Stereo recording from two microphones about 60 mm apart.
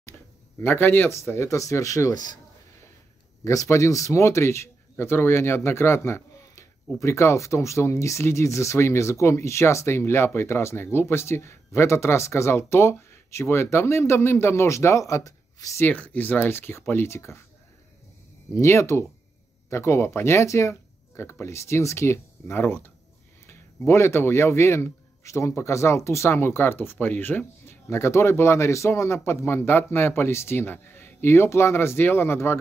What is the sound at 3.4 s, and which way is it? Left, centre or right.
Speech, left.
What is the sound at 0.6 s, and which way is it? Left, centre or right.
Speech, left.